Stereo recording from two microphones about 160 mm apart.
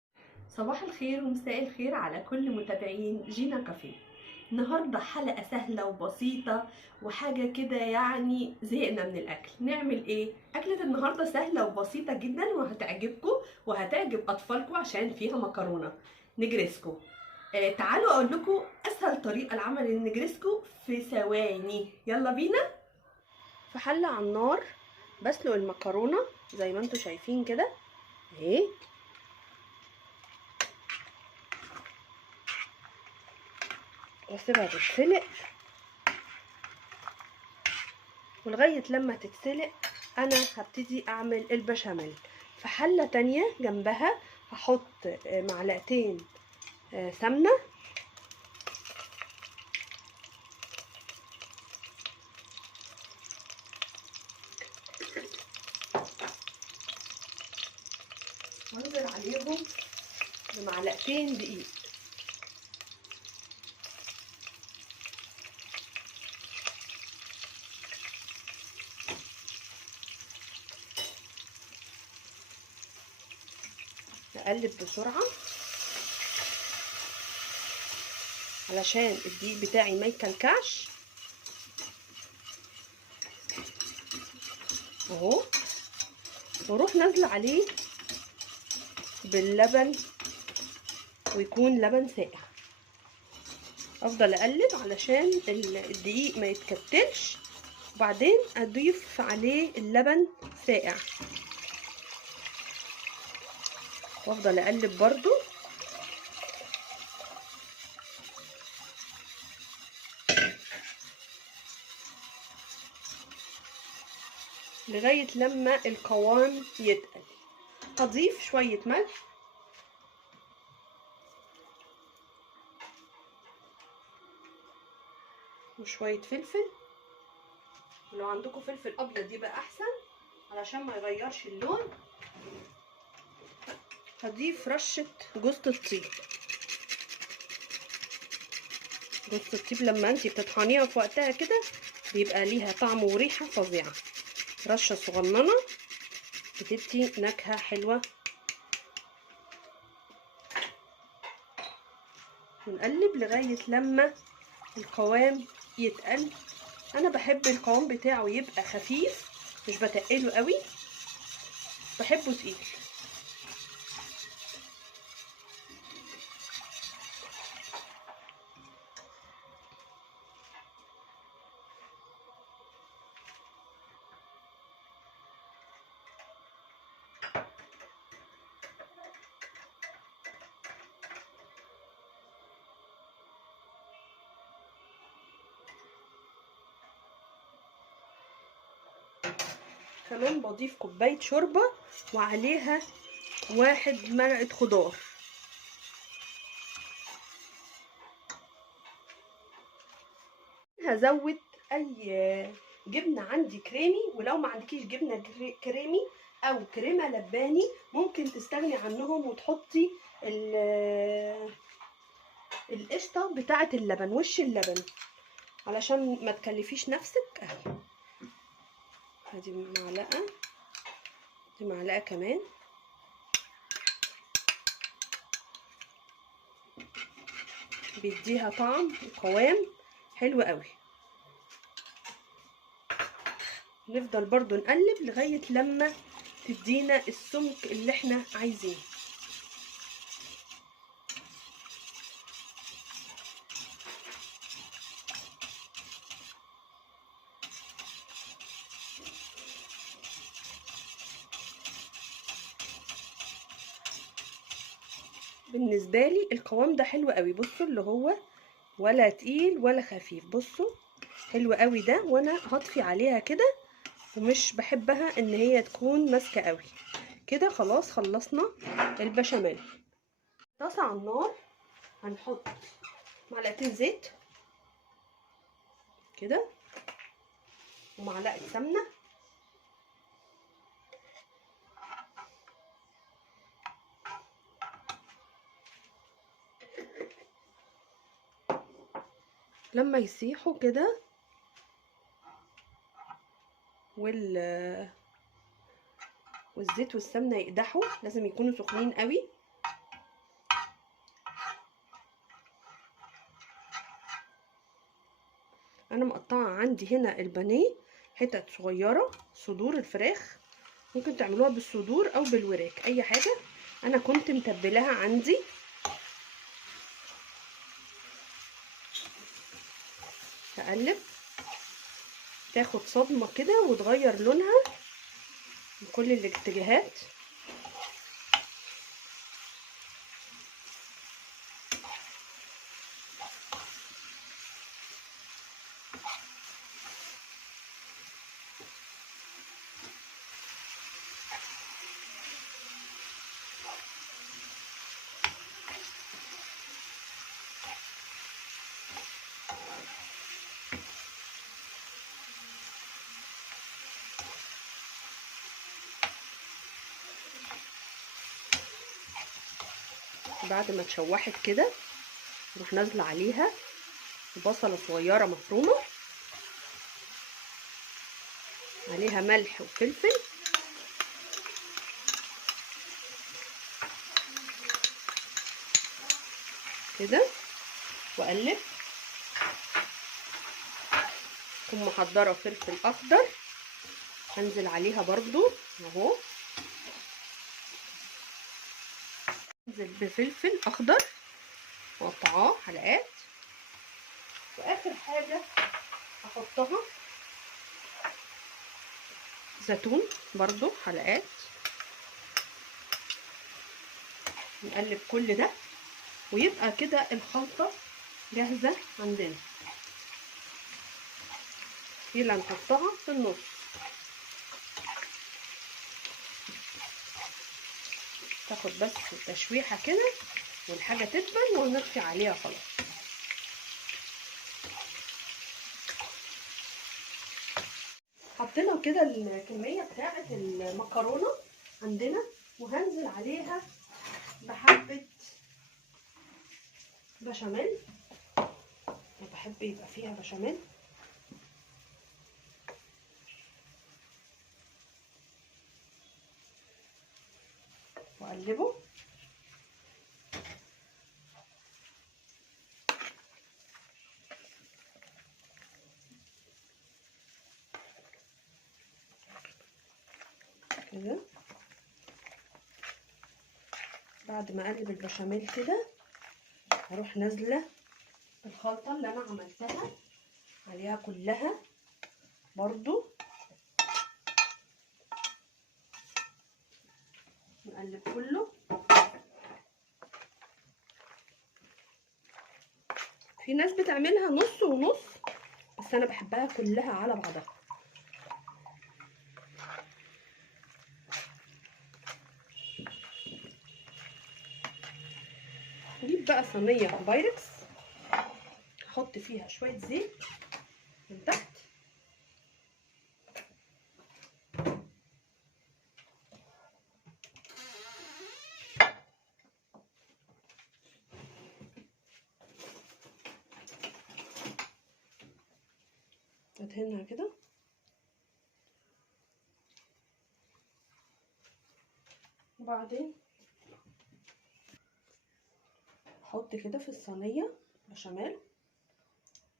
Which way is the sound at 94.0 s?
80° right.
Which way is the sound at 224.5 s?
60° right (ahead or behind).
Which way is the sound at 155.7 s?
90° right.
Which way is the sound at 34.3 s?
10° right (ahead or behind).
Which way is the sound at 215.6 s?
30° right (ahead or behind).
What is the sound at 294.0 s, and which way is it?
Speech, 90° right.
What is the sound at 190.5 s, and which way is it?
Speech, 50° right (ahead or behind).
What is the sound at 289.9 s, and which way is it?
Speech, 90° right.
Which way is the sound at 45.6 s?
20° left (ahead or behind).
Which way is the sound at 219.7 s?
65° right (ahead or behind).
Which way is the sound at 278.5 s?
90° right.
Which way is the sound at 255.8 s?
70° right (ahead or behind).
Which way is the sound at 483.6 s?
65° left (ahead or behind).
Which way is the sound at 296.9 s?
90° right.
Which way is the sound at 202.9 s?
10° left (ahead or behind).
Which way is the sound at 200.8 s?
10° right (ahead or behind).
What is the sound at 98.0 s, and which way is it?
Speech, 90° right.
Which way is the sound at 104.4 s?
90° right.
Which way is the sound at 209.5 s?
25° left (ahead or behind).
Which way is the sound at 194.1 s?
90° right.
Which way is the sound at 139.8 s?
80° right.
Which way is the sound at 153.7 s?
90° right.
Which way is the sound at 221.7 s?
65° right (ahead or behind).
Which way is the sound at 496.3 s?
65° left (ahead or behind).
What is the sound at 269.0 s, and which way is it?
Speech, 50° right (ahead or behind).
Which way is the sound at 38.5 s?
5° right (ahead or behind).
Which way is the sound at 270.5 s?
15° right (ahead or behind).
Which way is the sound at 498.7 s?
75° left (ahead or behind).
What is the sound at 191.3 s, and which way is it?
Speech, 75° right (ahead or behind).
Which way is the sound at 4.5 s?
Centre (ahead or behind).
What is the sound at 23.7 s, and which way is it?
Speech, 5° right (ahead or behind).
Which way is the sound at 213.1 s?
10° right (ahead or behind).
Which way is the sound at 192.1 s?
90° right.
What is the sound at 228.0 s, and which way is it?
Speech, 75° right (ahead or behind).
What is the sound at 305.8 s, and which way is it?
Speech, 90° right.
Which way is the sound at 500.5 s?
65° left (ahead or behind).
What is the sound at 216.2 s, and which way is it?
Speech, 50° right (ahead or behind).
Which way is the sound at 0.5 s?
Centre (ahead or behind).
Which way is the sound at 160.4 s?
90° right.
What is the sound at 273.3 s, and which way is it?
Speech, 45° right (ahead or behind).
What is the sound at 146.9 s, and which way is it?
Speech, 90° right.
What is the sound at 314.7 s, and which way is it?
Speech, 90° right.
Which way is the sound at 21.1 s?
Centre (ahead or behind).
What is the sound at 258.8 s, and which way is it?
Speech, 75° right (ahead or behind).